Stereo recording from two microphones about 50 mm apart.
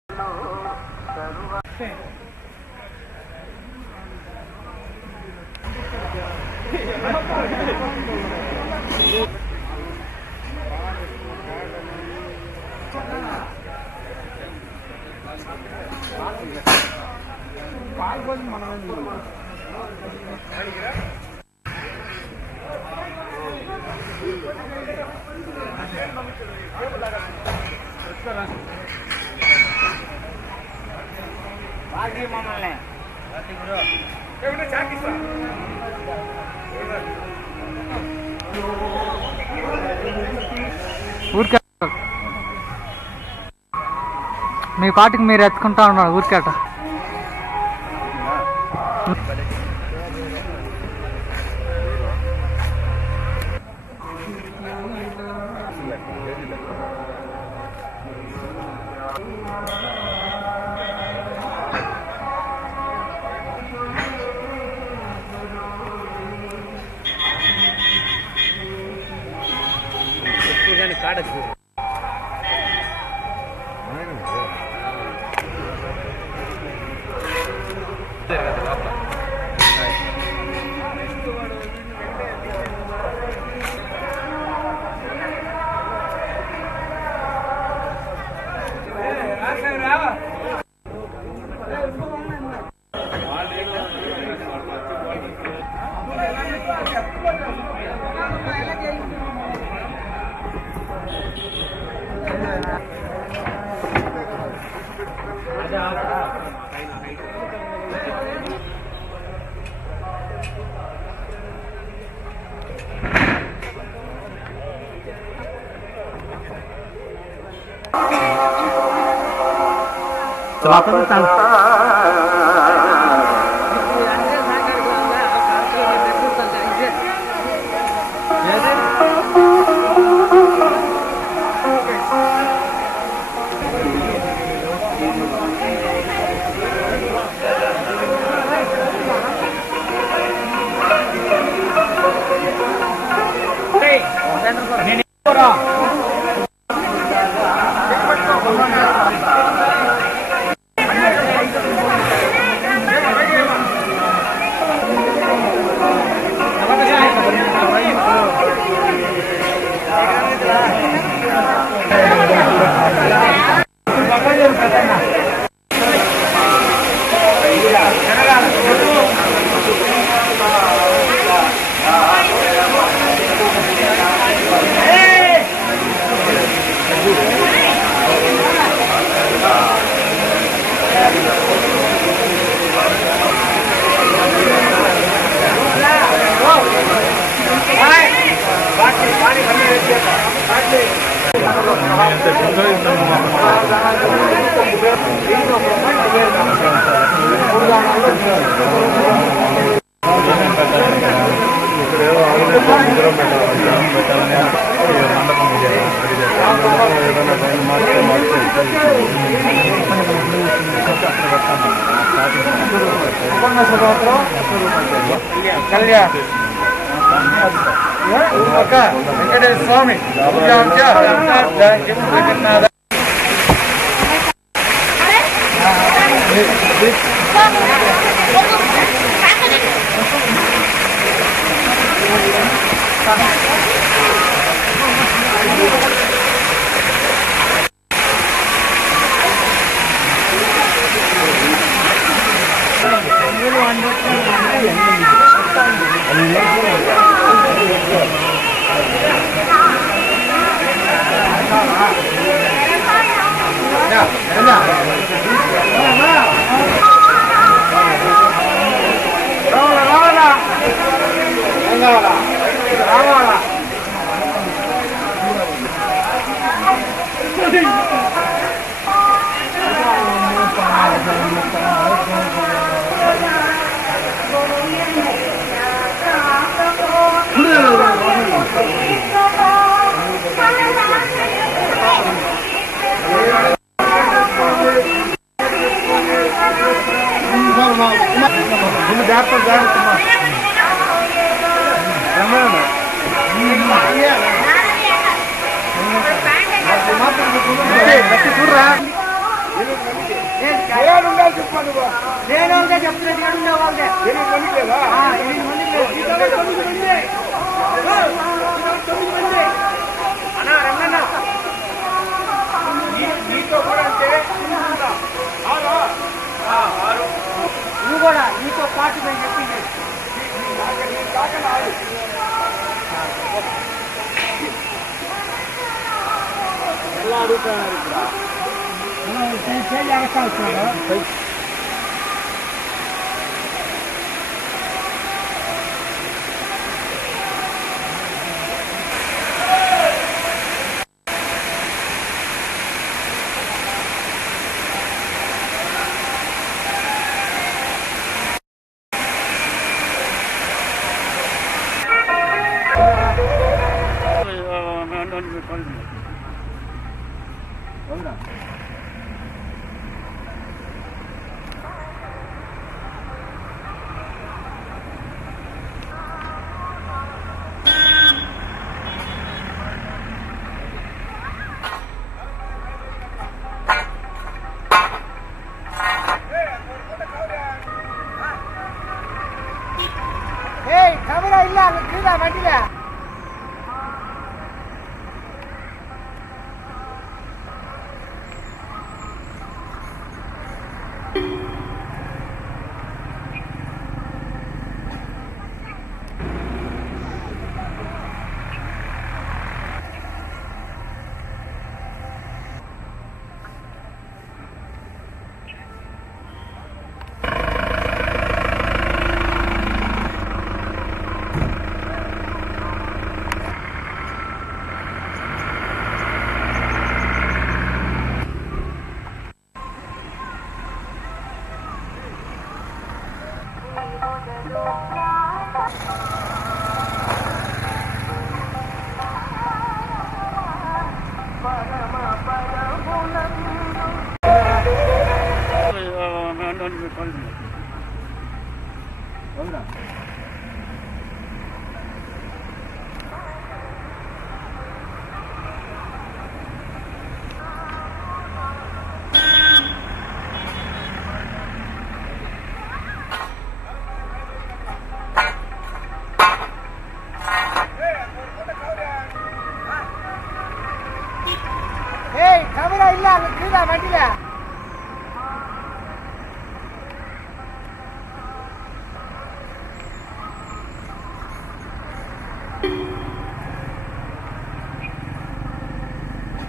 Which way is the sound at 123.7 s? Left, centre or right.
Left.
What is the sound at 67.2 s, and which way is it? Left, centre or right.
Music, right.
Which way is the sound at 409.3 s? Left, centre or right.
Right.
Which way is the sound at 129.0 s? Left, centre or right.
Left.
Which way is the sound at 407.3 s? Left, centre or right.
Left.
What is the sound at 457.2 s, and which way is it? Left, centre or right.
Vehicle, right.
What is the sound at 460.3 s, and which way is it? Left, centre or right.
Vehicle, left.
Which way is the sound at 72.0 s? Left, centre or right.
Left.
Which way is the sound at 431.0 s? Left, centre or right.
Left.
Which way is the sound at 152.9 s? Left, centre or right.
Left.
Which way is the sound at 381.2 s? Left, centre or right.
Left.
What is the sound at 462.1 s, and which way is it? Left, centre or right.
Vehicle, left.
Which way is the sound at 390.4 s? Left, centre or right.
Left.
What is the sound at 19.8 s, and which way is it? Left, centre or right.
Speech, left.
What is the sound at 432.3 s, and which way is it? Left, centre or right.
Vehicle, right.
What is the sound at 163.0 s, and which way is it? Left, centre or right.
Chatter, left.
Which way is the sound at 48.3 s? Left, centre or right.
Left.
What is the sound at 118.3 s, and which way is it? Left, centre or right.
Music, centre.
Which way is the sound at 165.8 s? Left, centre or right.
Right.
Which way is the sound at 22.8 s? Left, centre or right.
Left.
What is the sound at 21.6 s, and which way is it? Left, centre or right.
Music, left.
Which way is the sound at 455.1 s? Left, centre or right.
Right.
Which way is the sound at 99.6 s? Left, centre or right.
Right.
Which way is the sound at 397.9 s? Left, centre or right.
Right.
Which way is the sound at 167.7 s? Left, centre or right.
Centre.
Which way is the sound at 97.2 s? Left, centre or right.
Right.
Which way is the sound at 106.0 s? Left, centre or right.
Right.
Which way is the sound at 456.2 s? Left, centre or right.
Right.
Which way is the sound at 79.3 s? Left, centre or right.
Left.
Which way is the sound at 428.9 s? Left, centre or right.
Left.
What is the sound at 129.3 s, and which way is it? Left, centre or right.
Music, left.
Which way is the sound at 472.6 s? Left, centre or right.
Right.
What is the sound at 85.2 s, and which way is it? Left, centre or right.
Clip-clop, left.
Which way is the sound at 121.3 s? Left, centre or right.
Centre.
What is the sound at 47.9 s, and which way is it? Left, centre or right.
Music, left.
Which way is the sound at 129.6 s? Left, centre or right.
Left.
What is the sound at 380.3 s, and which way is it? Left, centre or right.
Run, left.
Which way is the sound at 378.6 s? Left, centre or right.
Left.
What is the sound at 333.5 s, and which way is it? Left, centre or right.
Vehicle, right.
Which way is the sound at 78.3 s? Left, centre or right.
Centre.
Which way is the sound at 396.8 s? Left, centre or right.
Left.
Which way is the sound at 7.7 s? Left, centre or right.
Left.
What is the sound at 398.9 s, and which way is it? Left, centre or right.
Vehicle, right.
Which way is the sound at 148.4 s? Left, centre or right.
Left.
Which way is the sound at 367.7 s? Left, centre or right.
Right.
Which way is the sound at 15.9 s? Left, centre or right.
Left.